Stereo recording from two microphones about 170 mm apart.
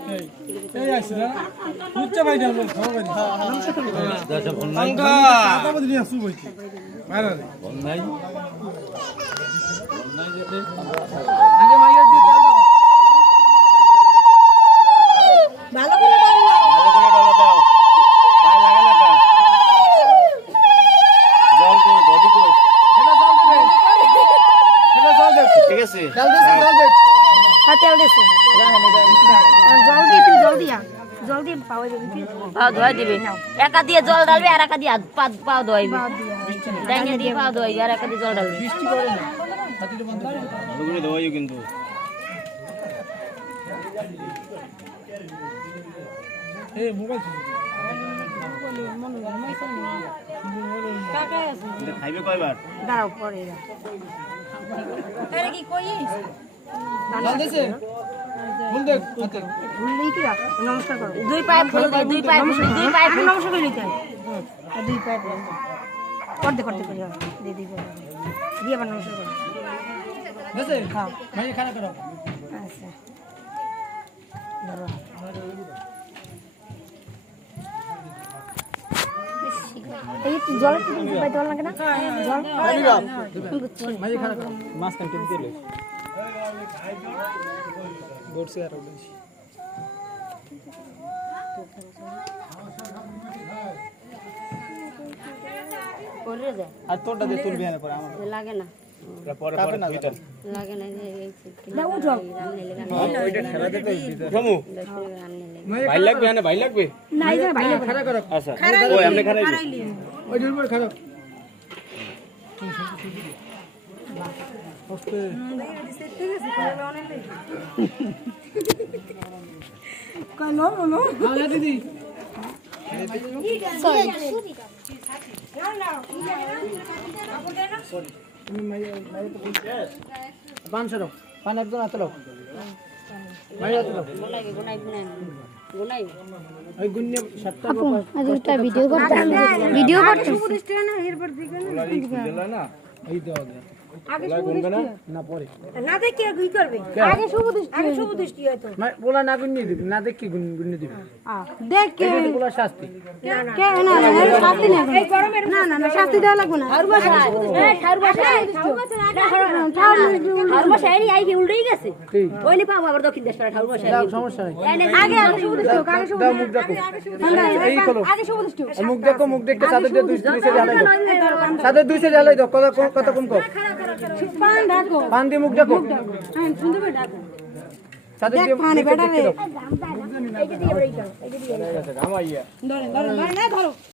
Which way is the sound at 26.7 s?
20° right (ahead or behind).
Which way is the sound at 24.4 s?
35° right (ahead or behind).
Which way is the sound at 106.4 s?
85° left.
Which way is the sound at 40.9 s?
60° left (ahead or behind).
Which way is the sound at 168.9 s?
15° right (ahead or behind).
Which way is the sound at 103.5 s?
90° left.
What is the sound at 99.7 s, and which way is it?
Speech, 45° left (ahead or behind).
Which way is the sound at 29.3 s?
15° right (ahead or behind).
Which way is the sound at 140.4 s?
75° left (ahead or behind).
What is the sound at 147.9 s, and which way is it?
Speech, 50° left (ahead or behind).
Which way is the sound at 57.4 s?
40° left (ahead or behind).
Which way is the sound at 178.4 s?
40° left (ahead or behind).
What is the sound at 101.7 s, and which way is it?
Speech, 35° right (ahead or behind).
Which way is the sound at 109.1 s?
40° left (ahead or behind).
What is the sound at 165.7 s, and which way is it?
A man's voice, 15° right (ahead or behind).